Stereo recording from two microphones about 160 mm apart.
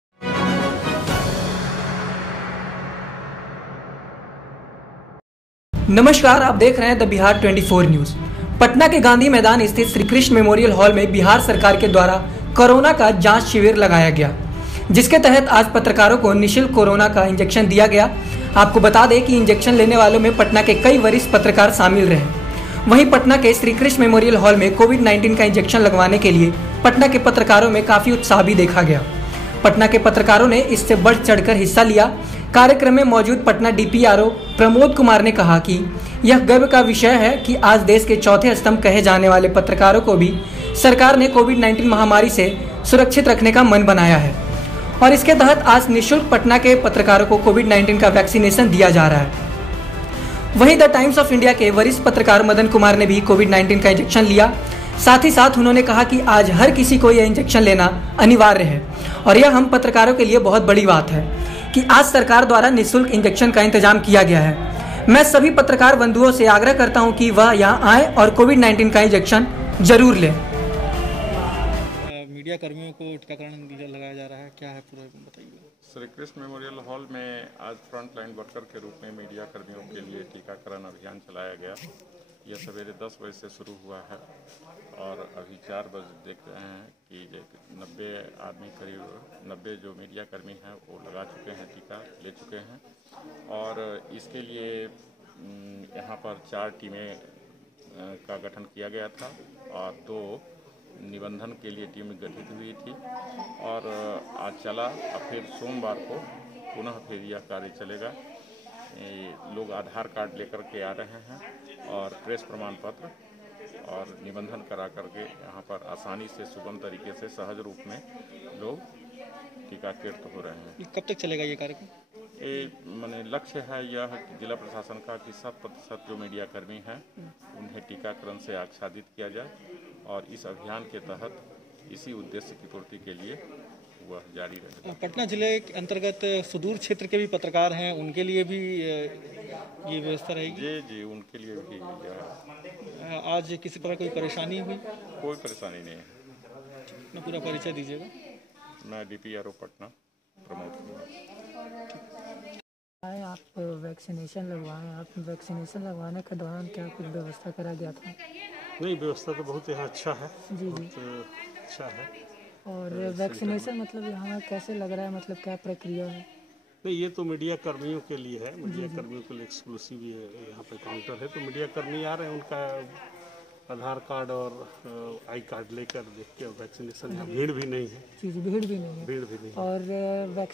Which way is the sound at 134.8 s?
90° right.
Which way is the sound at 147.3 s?
90° right.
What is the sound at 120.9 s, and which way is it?
Speech, 90° right.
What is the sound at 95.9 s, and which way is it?
A man's voice, 30° right (ahead or behind).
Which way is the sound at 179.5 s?
35° left (ahead or behind).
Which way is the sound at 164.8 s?
5° left (ahead or behind).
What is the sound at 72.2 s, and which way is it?
A man's voice, 90° right.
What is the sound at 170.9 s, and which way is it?
Speech, 30° right (ahead or behind).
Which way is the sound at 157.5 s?
15° left (ahead or behind).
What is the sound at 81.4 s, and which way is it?
Speech, 35° right (ahead or behind).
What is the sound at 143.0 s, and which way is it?
Speech, 90° right.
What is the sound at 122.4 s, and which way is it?
A man's voice, 35° right (ahead or behind).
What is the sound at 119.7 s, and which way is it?
A man's voice, 35° right (ahead or behind).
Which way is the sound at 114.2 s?
30° right (ahead or behind).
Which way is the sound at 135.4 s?
85° right.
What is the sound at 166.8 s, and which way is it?
A man's voice, 40° right (ahead or behind).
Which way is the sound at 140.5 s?
Centre (ahead or behind).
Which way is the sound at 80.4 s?
20° right (ahead or behind).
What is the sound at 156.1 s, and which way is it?
Speech, 25° left (ahead or behind).